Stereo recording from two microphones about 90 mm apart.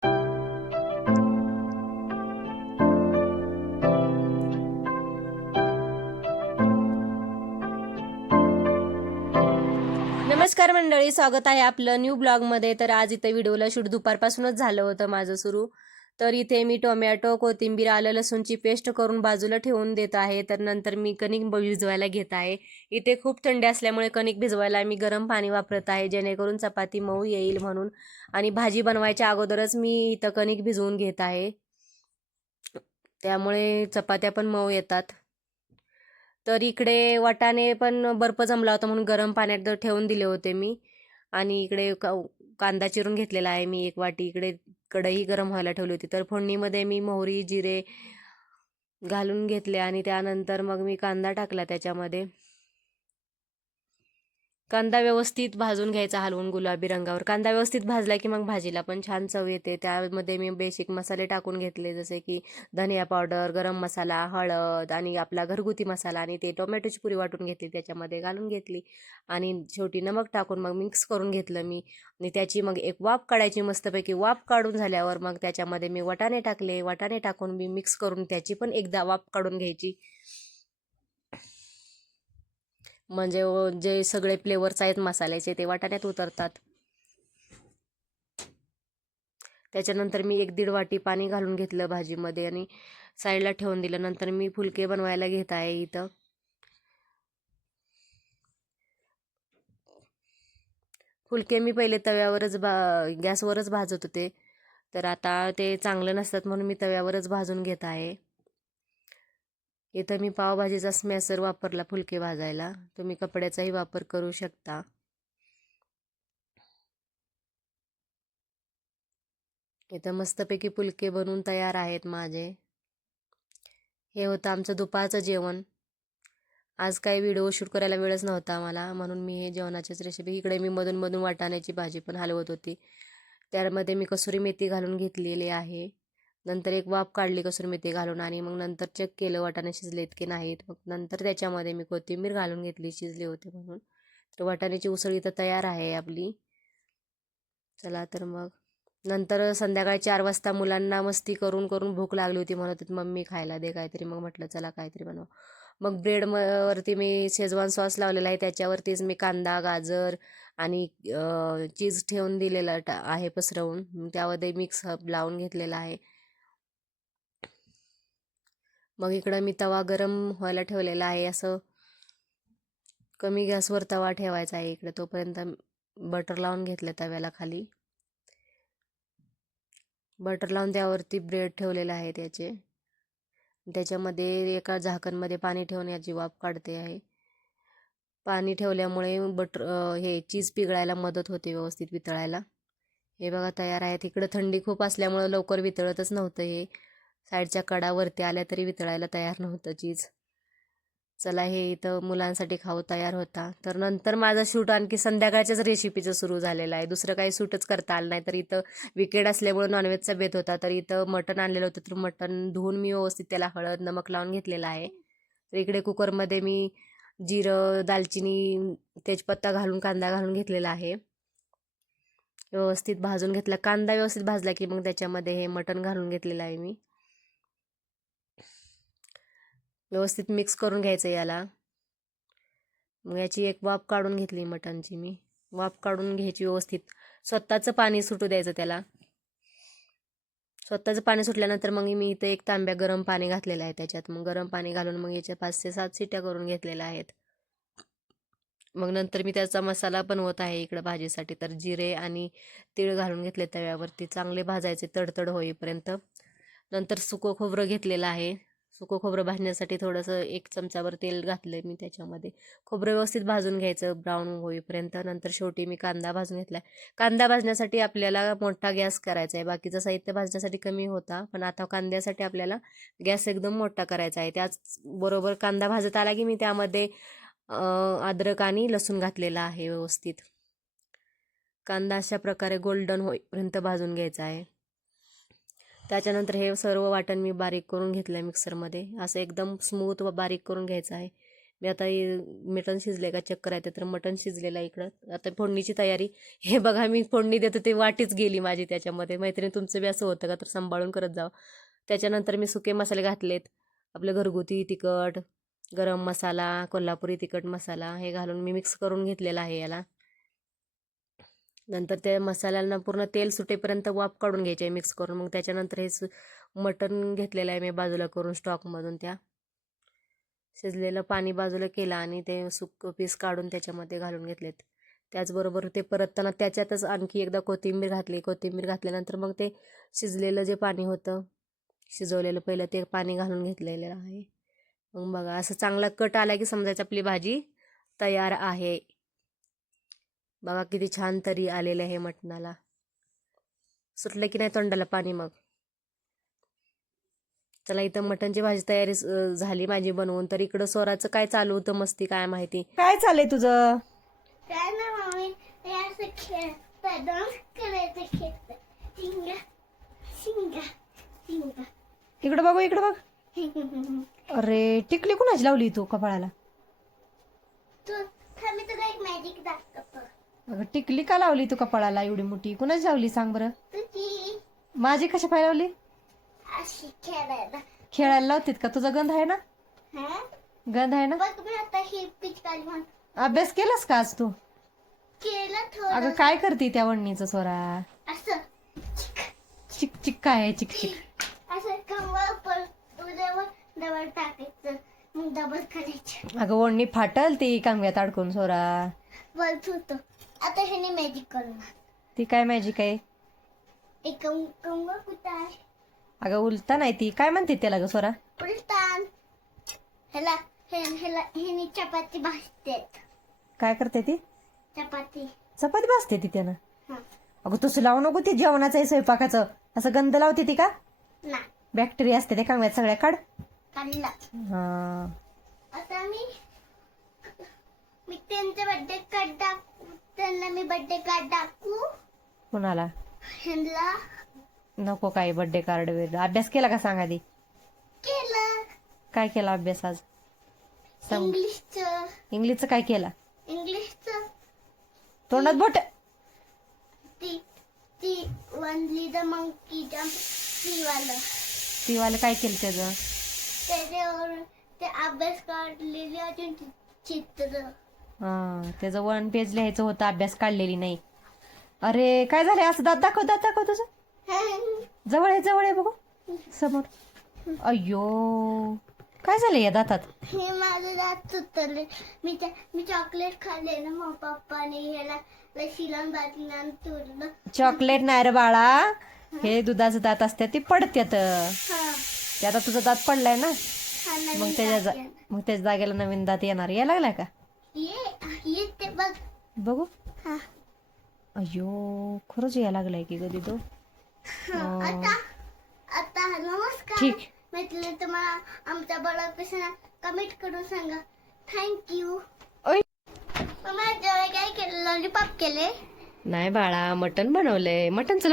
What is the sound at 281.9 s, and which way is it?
A woman's voice, 25° left (ahead or behind).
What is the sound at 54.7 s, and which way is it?
Speech, 15° left (ahead or behind).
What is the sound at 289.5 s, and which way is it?
A woman's voice, 35° left (ahead or behind).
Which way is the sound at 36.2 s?
35° left (ahead or behind).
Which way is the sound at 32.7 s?
35° left (ahead or behind).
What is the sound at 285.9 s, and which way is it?
A woman's voice, 20° left (ahead or behind).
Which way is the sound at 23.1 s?
15° right (ahead or behind).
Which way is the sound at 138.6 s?
40° left (ahead or behind).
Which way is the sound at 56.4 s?
15° left (ahead or behind).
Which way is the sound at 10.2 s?
70° right (ahead or behind).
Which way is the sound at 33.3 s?
35° left (ahead or behind).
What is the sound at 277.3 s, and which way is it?
A woman's voice, 20° left (ahead or behind).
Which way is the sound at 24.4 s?
10° left (ahead or behind).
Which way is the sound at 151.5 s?
55° left (ahead or behind).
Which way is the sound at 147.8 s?
30° left (ahead or behind).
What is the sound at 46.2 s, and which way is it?
A woman's voice, 25° left (ahead or behind).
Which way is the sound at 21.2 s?
Centre (ahead or behind).